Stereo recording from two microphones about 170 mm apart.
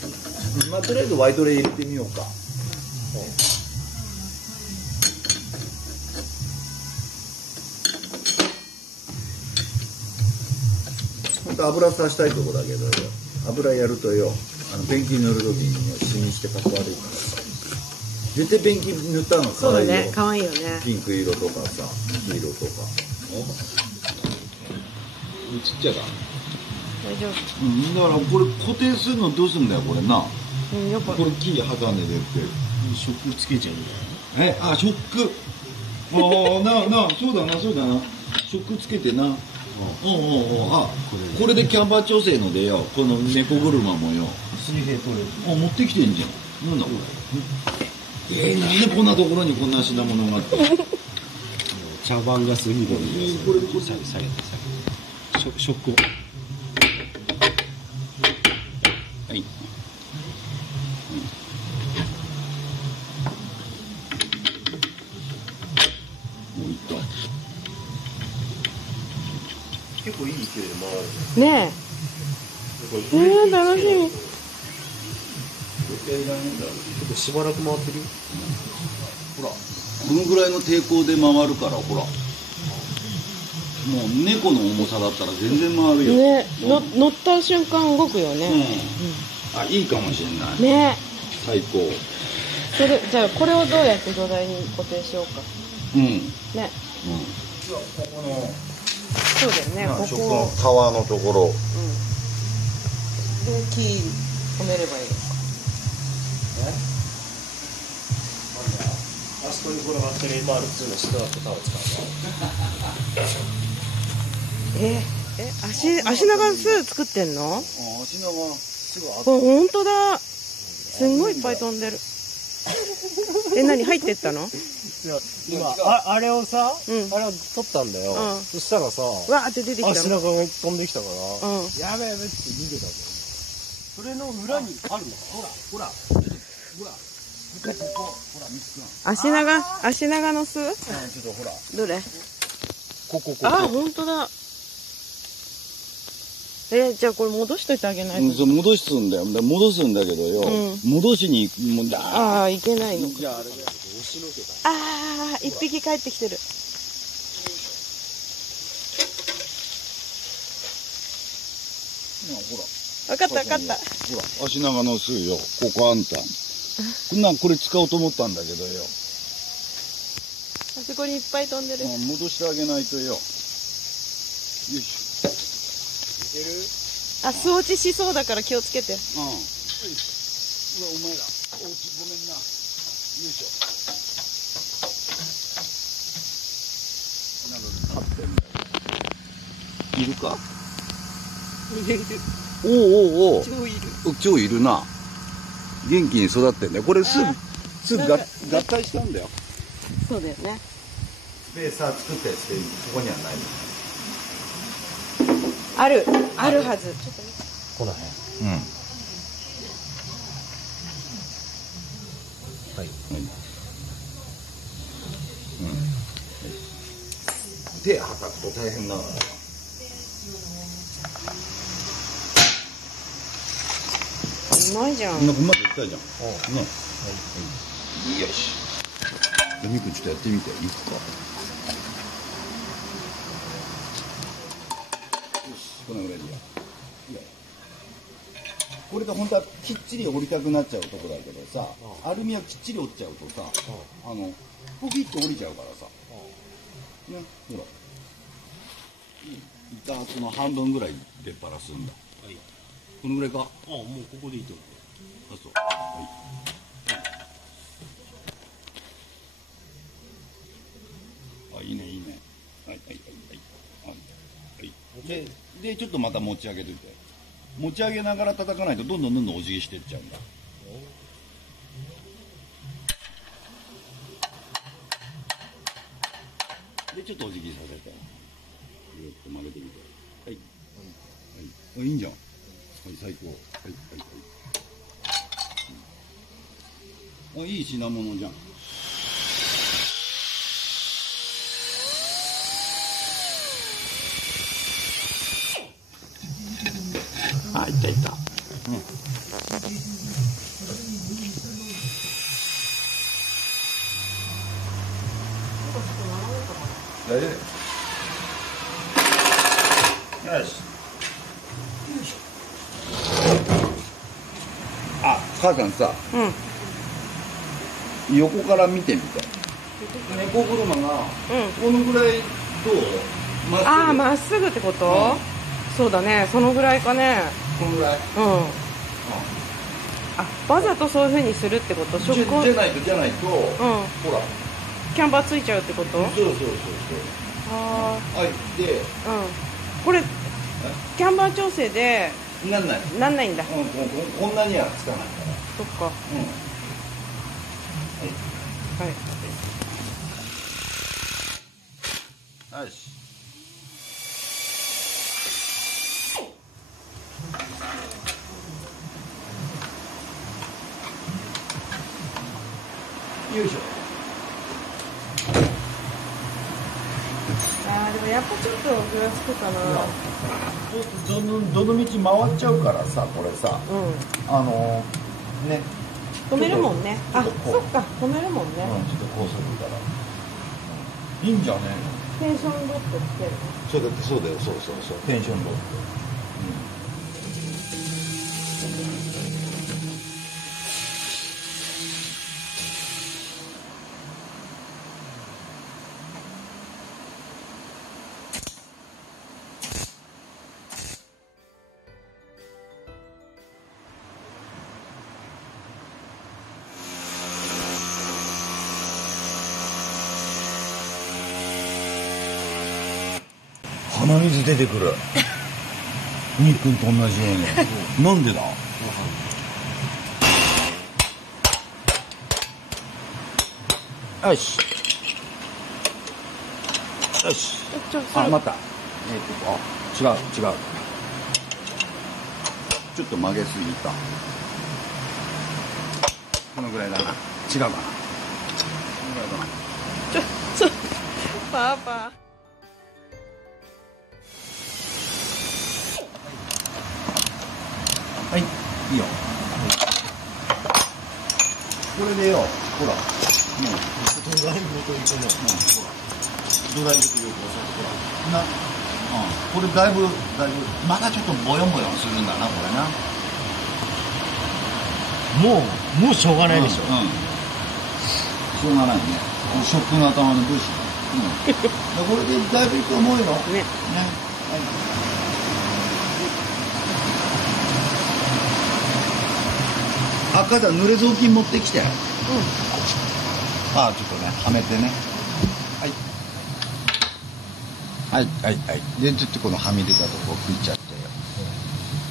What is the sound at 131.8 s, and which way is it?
Speech, 20° left (ahead or behind).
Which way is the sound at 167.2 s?
45° right (ahead or behind).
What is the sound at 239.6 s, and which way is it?
Speech, 20° left (ahead or behind).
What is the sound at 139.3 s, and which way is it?
Speech, centre (ahead or behind).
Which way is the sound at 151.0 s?
40° right (ahead or behind).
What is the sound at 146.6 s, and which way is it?
Cricket, 5° right (ahead or behind).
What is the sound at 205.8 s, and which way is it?
Speech, centre (ahead or behind).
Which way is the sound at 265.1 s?
65° left (ahead or behind).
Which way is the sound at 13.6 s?
20° left (ahead or behind).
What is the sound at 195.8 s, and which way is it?
Speech, 15° right (ahead or behind).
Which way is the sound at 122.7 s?
40° right (ahead or behind).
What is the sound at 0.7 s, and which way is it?
Speech, 15° left (ahead or behind).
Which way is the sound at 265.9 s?
45° left (ahead or behind).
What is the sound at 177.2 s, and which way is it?
Cricket, centre (ahead or behind).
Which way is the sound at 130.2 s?
40° right (ahead or behind).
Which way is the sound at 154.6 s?
Centre (ahead or behind).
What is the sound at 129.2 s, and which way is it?
Speech, 15° left (ahead or behind).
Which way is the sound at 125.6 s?
60° right (ahead or behind).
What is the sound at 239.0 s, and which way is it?
Speech, 40° left (ahead or behind).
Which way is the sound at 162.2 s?
Centre (ahead or behind).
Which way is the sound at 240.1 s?
40° left (ahead or behind).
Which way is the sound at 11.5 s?
20° left (ahead or behind).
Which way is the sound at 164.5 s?
35° right (ahead or behind).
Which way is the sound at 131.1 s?
20° right (ahead or behind).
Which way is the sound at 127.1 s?
40° right (ahead or behind).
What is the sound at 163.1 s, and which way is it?
Cricket, centre (ahead or behind).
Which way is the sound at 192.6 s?
20° right (ahead or behind).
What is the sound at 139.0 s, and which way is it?
Speech, 20° left (ahead or behind).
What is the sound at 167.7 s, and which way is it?
Speech, 35° right (ahead or behind).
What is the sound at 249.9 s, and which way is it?
Speech, 45° left (ahead or behind).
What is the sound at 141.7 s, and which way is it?
Cricket, centre (ahead or behind).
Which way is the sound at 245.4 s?
35° left (ahead or behind).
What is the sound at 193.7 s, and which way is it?
Speech, centre (ahead or behind).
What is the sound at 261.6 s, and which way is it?
Speech, 40° left (ahead or behind).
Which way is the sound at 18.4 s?
20° left (ahead or behind).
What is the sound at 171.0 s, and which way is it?
Cricket, 5° right (ahead or behind).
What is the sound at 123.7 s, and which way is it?
Speech, 5° left (ahead or behind).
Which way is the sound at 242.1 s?
40° left (ahead or behind).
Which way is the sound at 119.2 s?
Centre (ahead or behind).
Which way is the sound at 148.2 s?
40° right (ahead or behind).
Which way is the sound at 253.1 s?
40° left (ahead or behind).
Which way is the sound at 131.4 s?
Centre (ahead or behind).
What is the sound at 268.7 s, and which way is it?
Speech, 45° left (ahead or behind).